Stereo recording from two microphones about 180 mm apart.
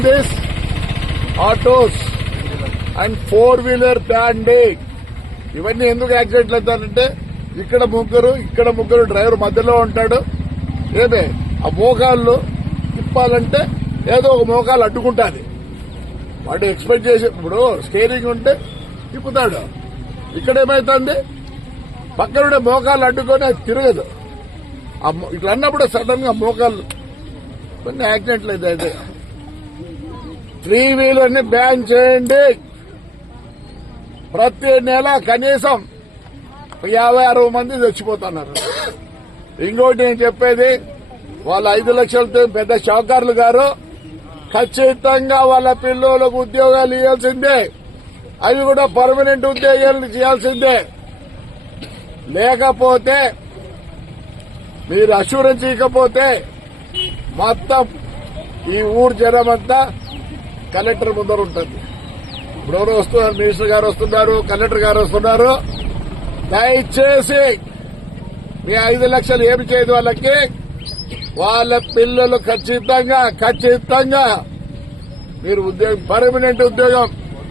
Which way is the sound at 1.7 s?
10° right (ahead or behind).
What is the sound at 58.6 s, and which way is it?
A man's voice, 25° right (ahead or behind).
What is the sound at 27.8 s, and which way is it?
Speech, 25° right (ahead or behind).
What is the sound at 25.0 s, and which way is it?
Speech, 25° right (ahead or behind).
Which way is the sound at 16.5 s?
25° right (ahead or behind).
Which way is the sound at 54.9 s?
25° right (ahead or behind).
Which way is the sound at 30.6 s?
25° right (ahead or behind).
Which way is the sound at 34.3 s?
25° right (ahead or behind).